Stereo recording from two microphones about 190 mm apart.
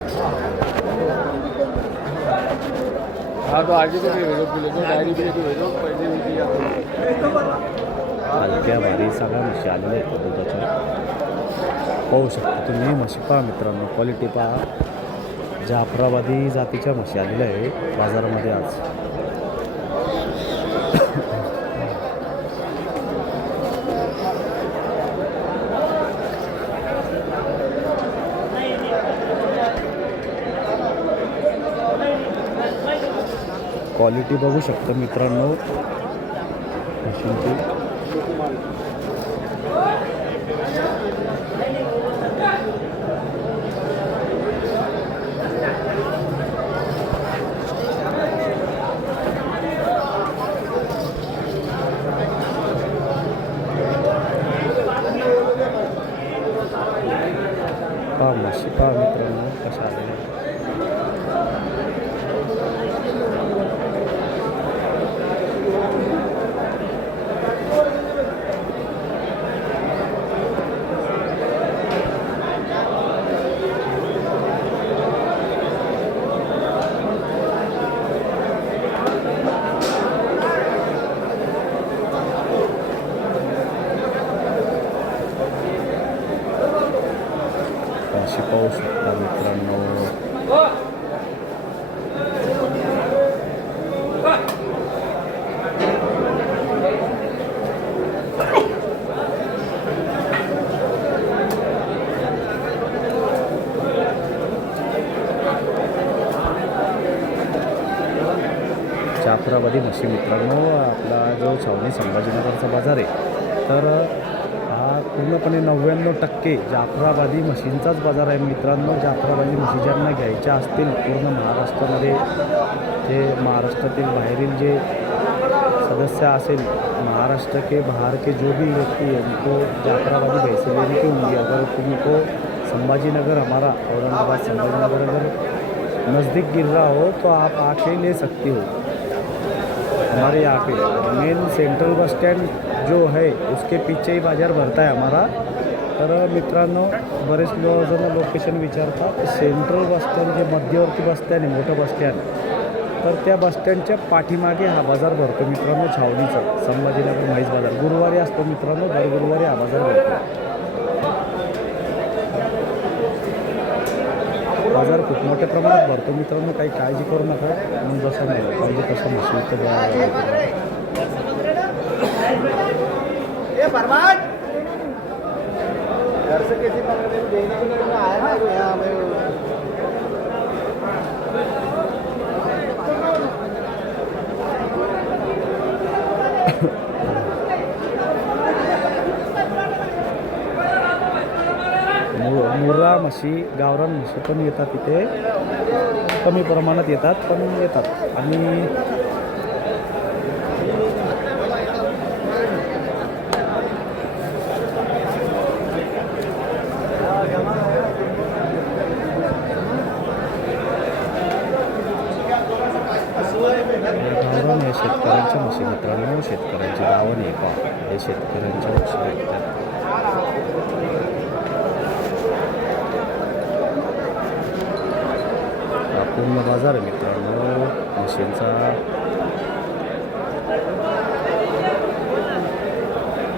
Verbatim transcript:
हाँ तो आगे तो डायरी भी हलक्या भारी सगळ्या म्हशी आलेल्या आहेत दुधाच्या. पाहू शकता तुम्ही म्हशी पहा मित्रांनो, क्वालिटी पहा. जाफराबादी जातीच्या म्हशी आलेल्या आहे बाजारामध्ये आज. क्वालिटी बघू शकता मित्रांनो म्हशींची. पहा म्हशी पहा मित्रांनो कशा आलेल्या. अशी पाहू शकता मित्रांनो. जाफराबादी म्हशी मित्रांनो. आपला जो छावणी संभाजीनगरचा बाजार आहे तर पूर्णपणे नव्याण्णव टक्के जाफराबादी म्हशींचाच बाजार आहे मित्रांनो. जाफराबादी म्हशी ज्यांना घ्यायच्या असतील पूर्ण महाराष्ट्रामध्ये, जे महाराष्ट्रातील बाहेरील जे सदस्य असेल, महाराष्ट्र के बाहर के जो भी व्यक्ति है उनको जाफराबादी भैंसें लेने की होंगी. अगर तुमको संभाजीनगर हमारा औरंगाबाद संभाजीनगर अगर नज़दीक गिर रहा हो तो आप आके ले सकती हो हमारे यहाँ पे. मेन सेंट्रल बस स्टैंड जो है उसके पीछे ही बाजार भरता है हमारा. तर मित्रांनो बरेच जण लोकेशन विचारतात. सेंट्रल बस स्टँड जे मध्यवर्ती बस स्टँड आहे, मोठं बस स्टँड, तर त्या बस स्टँडच्या पाठीमागे हा बाजार भरतो मित्रांनो छावणीचा संभाजीनगर म्हैस बाजार. गुरुवारी असतो मित्रांनो, दर गुरुवारी हा बाजार भरतो. बाजार खूप मोठ्या प्रमाणात भरतो मित्रांनो, काही काळजी करू नका. म्हणून जसं नाही पाहिजे तसं म्हशी तर फरमान घर से कैसी देने के लिए आया ना यहाँ पे. मुर्रा म्हशी, गावरान म्हशी पण येतात तिथे, कमी प्रमाणात येतात पण येतात. आणि गावरान हे शेतकऱ्यांच्या म्हशी मित्रांनो, शेतकऱ्यांची गावण आहे पहा, हे शेतकऱ्यांच्या म्हशी भेटतात. पूर्ण बाजार आहे मित्रांनो म्हशींचा.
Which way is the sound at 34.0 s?
55° left (ahead or behind).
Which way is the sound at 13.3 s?
65° left (ahead or behind).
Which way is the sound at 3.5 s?
15° left (ahead or behind).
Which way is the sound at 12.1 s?
55° left (ahead or behind).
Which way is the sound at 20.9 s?
60° left (ahead or behind).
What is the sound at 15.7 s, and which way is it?
Speech, 45° left (ahead or behind).